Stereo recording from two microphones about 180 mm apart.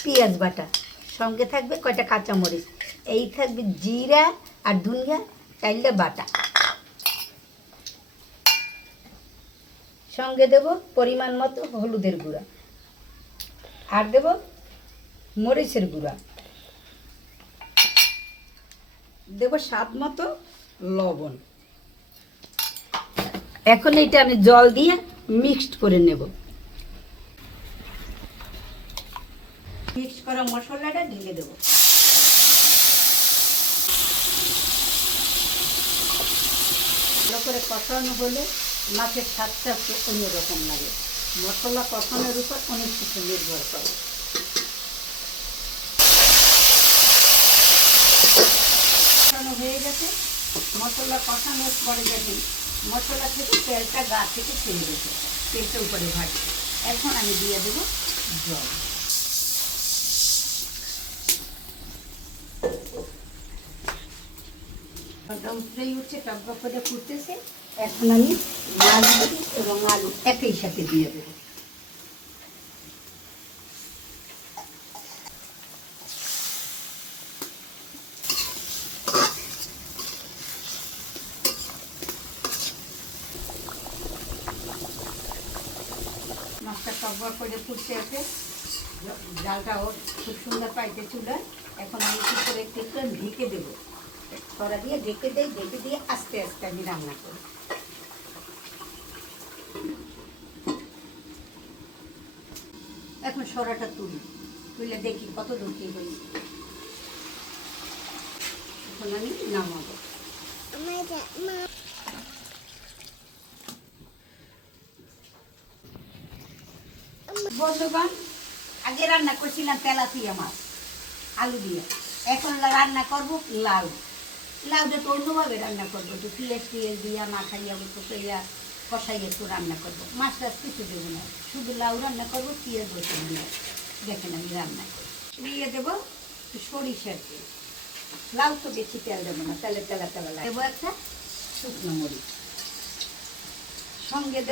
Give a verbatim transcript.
পেঁয়াজ বাটা, সঙ্গে থাকবে কয়টা কাঁচামরিচ, এই থাকবে জিরা আর ধনিয়া চাইলে বাটা, সঙ্গে দেব পরিমাণ মতো হলুদের গুঁড়া, আর দেব মরিচের গুঁড়া, দেব স্বাদ মতো লবণ। এখন এটা আমি জল দিয়ে মিক্সড করে নেব। মিক্স করা মশলাটা ঢেলে দেব। ভালো করে কষানো হলে মাছের স্বাদটা অন্যরকম লাগে। মশলা কষানোর উপর অনেক কিছু নির্ভর করে। কষানো হয়ে গেছে। মশলা কষানোর পরে দেখেন মশলা থেকে তেলটা গা থেকে ছেড়ে গেছে, তেলটা উপরে ভাজছে। এখন আমি দিয়ে দেব জল। উঠলেই উঠছে, টক করে ফুটতেছে। এখন আমি মাছগুলি এবং আলু একই সাথে দিয়ে দেব। মাছটা টক করে ফুটতে আছে, ডালটাও খুব সুন্দর পাইতে চুলায়। এখন আমি কি করে একটু একটু ঢেকে দেবো, কড়া দিয়ে ঢেকে দিই, ঢেকে দিয়ে আস্তে আস্তে আমি রান্না করি। এখন সরাটা তুলি, তুলে দেখি কত ঢুকিয়ে হই। এখন আমি নামাবো। বন্ধুগণ, আগে রান্না করছিলাম তেলাপিয়া মাছ আলু দিয়ে, এখন রান্না করবো লাউ। লাউটা তো অন্যভাবে রান্না করবো, একটু পিঁয়াজ টিয়াজ দিয়া মাখাইয়া টুকাইয়া কষাইয়া একটু রান্না করবো। মাছ টাছ কিছু দেবো না, শুধু লাউ রান্না করবো, পিঁয়াজ রসুন দিয়ে। দেখেন আমি রান্না করি। দিয়ে দেবো সরিষার তেল। লাউ তো বেশি তেল দেবো না, তেলে তেলা তেলা দেবো একটা শুকনো মরিচ, সঙ্গে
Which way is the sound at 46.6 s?
25° left (ahead or behind).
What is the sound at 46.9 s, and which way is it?
Steam, 20° left (ahead or behind).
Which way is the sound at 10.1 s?
15° left (ahead or behind).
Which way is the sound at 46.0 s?
15° left (ahead or behind).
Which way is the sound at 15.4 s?
15° left (ahead or behind).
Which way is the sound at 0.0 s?
15° left (ahead or behind).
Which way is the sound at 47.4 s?
25° left (ahead or behind).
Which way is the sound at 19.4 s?
25° left (ahead or behind).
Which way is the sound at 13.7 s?
10° left (ahead or behind).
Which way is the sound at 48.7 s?
20° left (ahead or behind).